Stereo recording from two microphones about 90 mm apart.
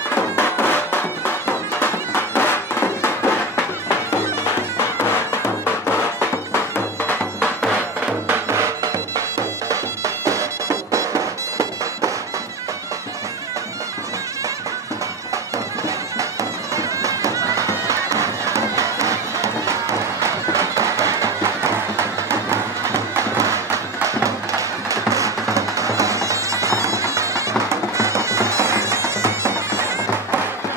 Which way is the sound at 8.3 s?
30° right (ahead or behind).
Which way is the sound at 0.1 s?
25° left (ahead or behind).